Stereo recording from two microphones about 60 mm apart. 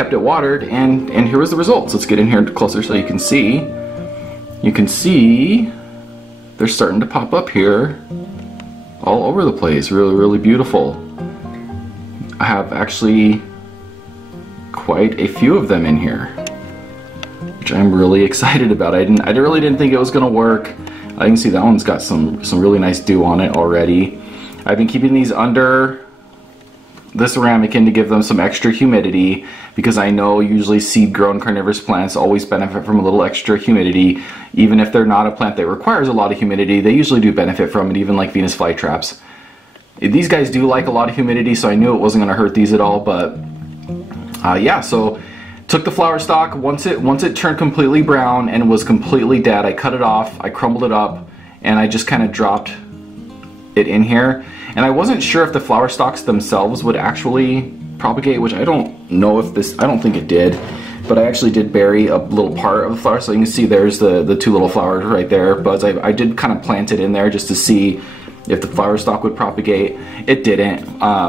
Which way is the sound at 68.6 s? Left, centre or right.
Centre.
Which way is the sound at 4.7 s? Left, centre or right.
Centre.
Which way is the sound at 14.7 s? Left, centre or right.
Centre.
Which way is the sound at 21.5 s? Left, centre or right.
Right.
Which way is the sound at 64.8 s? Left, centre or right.
Centre.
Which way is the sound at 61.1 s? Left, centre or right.
Right.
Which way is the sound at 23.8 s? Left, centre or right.
Centre.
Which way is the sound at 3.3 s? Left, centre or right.
Centre.